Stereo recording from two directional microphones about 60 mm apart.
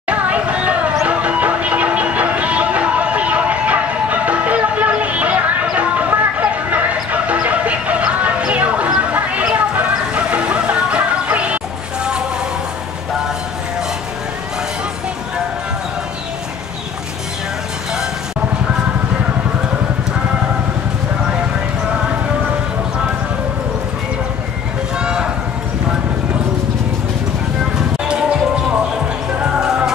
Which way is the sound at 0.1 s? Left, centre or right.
Right.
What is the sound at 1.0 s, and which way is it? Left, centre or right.
Music, right.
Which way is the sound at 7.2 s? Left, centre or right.
Right.